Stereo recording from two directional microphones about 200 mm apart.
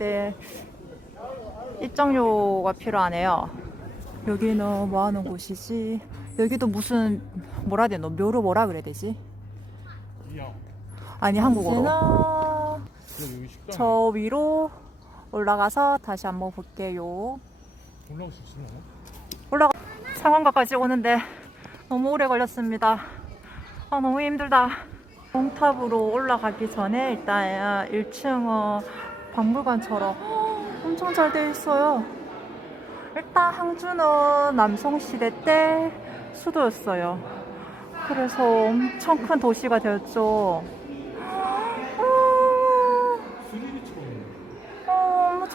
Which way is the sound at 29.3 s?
20° right (ahead or behind).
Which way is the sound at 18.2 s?
60° left (ahead or behind).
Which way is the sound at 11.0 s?
15° right (ahead or behind).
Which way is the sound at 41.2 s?
10° right (ahead or behind).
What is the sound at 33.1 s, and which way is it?
A woman's voice, 10° right (ahead or behind).